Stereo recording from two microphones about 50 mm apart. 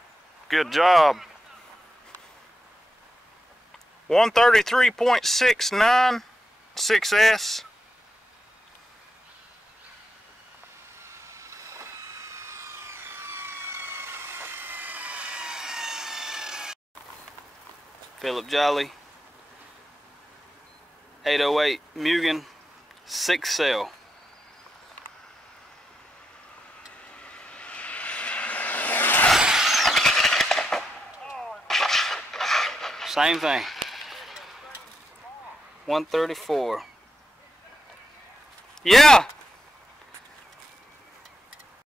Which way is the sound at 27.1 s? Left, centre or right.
Left.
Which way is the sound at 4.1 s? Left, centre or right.
Centre.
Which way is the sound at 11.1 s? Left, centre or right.
Right.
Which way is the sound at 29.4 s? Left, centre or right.
Centre.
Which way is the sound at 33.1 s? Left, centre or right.
Centre.